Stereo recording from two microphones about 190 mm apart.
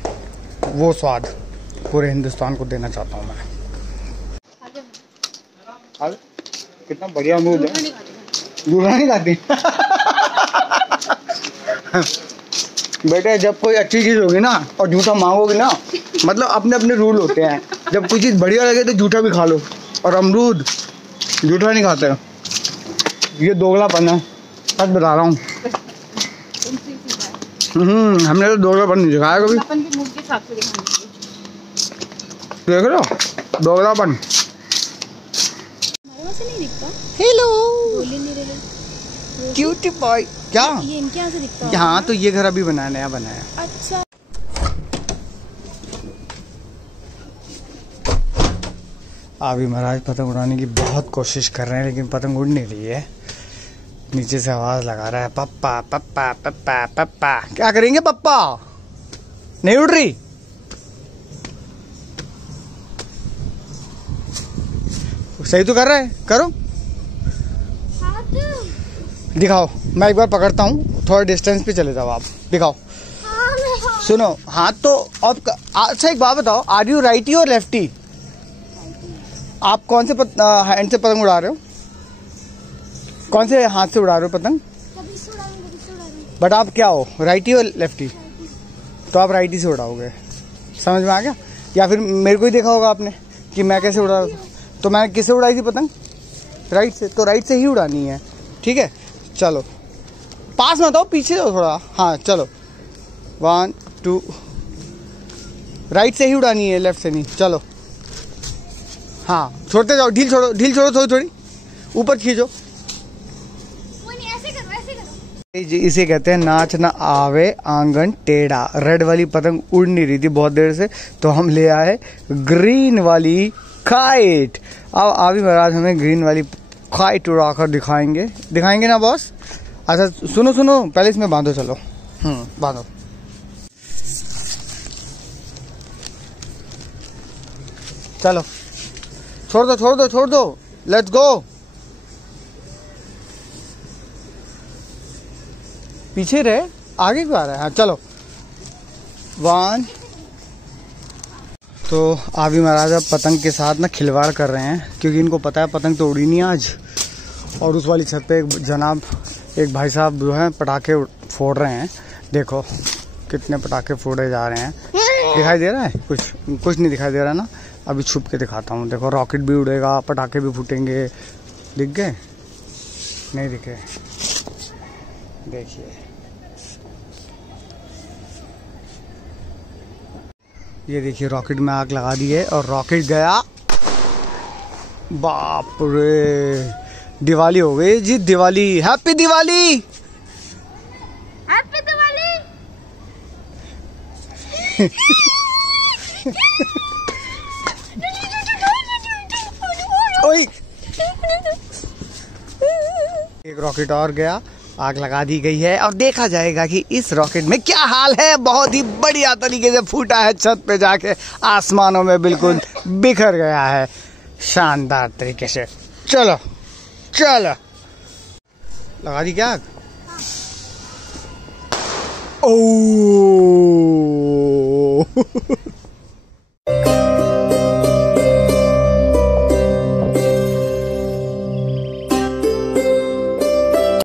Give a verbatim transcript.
वो स्वाद पूरे हिंदुस्तान को देना चाहता हूँ मैं। आगे कितना बढ़िया अमरूद है। दूल्हा नहीं खाती बेटे, जब कोई अच्छी चीज़ होगी ना और झूठा मांगोगी ना, मतलब अपने अपने रूल होते हैं। जब कोई चीज़ बढ़िया लगे तो झूठा भी खा लो, और अमरूद झूठा नहीं खाते। ये दोगलापन है, सच बता रहा हूँ। हम्म हमने तो दोगलापन नहीं दिखाया कभी। देख लो दोगलापन। Hello cutie boy. क्या ये इनके यहाँ से दिखता है? हाँ तो ये घर अभी बनाया, नया बनाया। अच्छा अभी महाराज पतंग उड़ाने की बहुत कोशिश कर रहे हैं, लेकिन पतंग उड़ नहीं रही है। नीचे से आवाज लगा रहा है पप्पा पप्पा पप्पा पप्पा। क्या करेंगे पप्पा? नहीं उड़ रही। सही तो कर रहा है, करो दिखाओ। मैं एक बार पकड़ता हूँ, थोड़ा डिस्टेंस पे चले जाओ आप, दिखाओ। सुनो हाथ तो अब। अच्छा एक बात बताओ, आर यू राइटी और लेफ्टी? आप कौन से पत, आ, हैंड से पतंग उड़ा रहे हो? कौन से हाथ से उड़ा रहे हो पतंग? बट आप क्या हो, राइटी और लेफ्टी? तो आप राइटी से उड़ाओगे, समझ में आ गया? या फिर मेरे को ही देखा होगा आपने कि मैं कैसे उड़ा रहा हूँ। तो मैं किससे उड़ाई थी पतंग? राइट से। तो राइट से ही उड़ानी है, ठीक है? चलो पास मत आओ, पीछे जाओ थोड़ा। हाँ चलो, वन टू। राइट से ही उड़ानी है, लेफ्ट से नहीं। चलो हाँ छोड़ते जाओ, ढील छोड़ो, ढील छोड़ो थोड़ी थोड़ी, ऊपर खींचो। ऐसे करो, ऐसे करो। इसे कहते हैं नाच ना आवे आंगन टेढ़ा। रेड वाली पतंग उड़ नहीं रही थी बहुत देर से, तो हम ले आए ग्रीन वाली काइट। अब अभी महाराज हमें ग्रीन वाली काइट उड़ाकर दिखाएंगे। दिखाएंगे ना बॉस? अच्छा सुनो सुनो, पहले इसमें बांधो। चलो हम्म बांधो। चलो छोड़ दो छोड़ दो छोड़ दो, लेट्स गो। पीछे रहे, आगे क्यों आ रहा है? हाँ चलो वन। तो अभी महाराज अब पतंग के साथ ना खिलवाड़ कर रहे हैं, क्योंकि इनको पता है पतंग तो उड़ी नहीं आज। और उस वाली छत पे एक जनाब, एक भाई साहब जो है पटाखे फोड़ रहे हैं। देखो कितने पटाखे फोड़े जा रहे हैं। दिखाई दे रहा है? कुछ कुछ नहीं दिखाई दे रहा ना। अभी छुप के दिखाता हूँ। देखो रॉकेट भी उड़ेगा, पटाखे भी फूटेंगे। दिख गए? नहीं दिखे? देखिए ये देखिए, रॉकेट में आग लगा दी है और रॉकेट गया। बाप रे, दिवाली हो गई जी, दिवाली। Happy Diwali, happy Diwali. ओए एक रॉकेट और गया, आग लगा दी गई है और देखा जाएगा कि इस रॉकेट में क्या हाल है। बहुत ही बढ़िया तरीके से फूटा है, छत पे जाके आसमानों में बिल्कुल बिखर गया है शानदार तरीके से। चलो चलो लगा दी क्या आग? ओ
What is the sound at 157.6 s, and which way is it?
Speech, 35° left (ahead or behind).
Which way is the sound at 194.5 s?
55° left (ahead or behind).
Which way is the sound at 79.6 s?
10° left (ahead or behind).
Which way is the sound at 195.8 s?
35° left (ahead or behind).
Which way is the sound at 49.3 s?
Centre (ahead or behind).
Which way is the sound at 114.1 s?
Centre (ahead or behind).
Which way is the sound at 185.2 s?
5° left (ahead or behind).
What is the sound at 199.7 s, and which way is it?
Dog, 15° left (ahead or behind).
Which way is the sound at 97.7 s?
5° left (ahead or behind).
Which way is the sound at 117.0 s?
Centre (ahead or behind).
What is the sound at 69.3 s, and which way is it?
Speech, 5° right (ahead or behind).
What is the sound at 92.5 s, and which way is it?
A man's voice, 15° left (ahead or behind).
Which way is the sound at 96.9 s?
15° left (ahead or behind).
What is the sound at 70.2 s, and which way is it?
Speech, centre (ahead or behind).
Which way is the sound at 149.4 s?
5° left (ahead or behind).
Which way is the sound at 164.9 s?
50° left (ahead or behind).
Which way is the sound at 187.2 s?
5° left (ahead or behind).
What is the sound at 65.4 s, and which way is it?
Speech, 5° right (ahead or behind).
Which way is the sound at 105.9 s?
Centre (ahead or behind).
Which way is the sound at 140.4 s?
5° left (ahead or behind).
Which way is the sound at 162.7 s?
5° left (ahead or behind).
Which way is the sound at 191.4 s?
60° left (ahead or behind).